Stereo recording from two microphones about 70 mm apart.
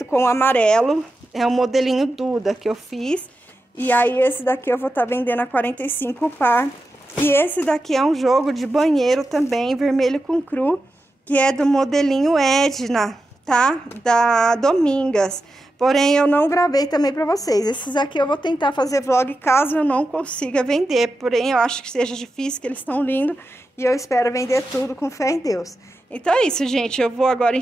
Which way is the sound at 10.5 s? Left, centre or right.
Left.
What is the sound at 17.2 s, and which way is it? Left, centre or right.
A woman's voice, left.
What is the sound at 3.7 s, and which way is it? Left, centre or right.
A woman's voice, left.